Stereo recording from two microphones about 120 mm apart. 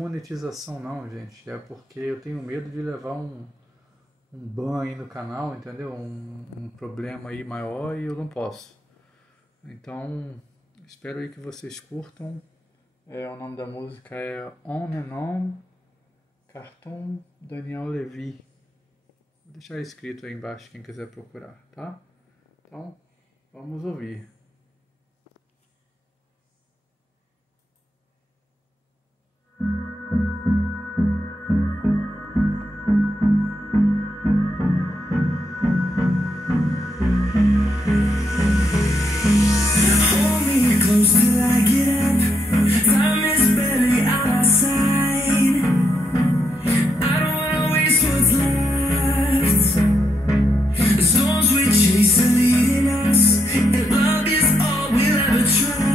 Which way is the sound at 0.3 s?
Centre (ahead or behind).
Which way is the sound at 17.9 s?
Centre (ahead or behind).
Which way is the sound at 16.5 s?
20° left (ahead or behind).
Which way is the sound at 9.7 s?
10° left (ahead or behind).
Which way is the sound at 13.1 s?
20° left (ahead or behind).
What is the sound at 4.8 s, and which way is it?
Speech, centre (ahead or behind).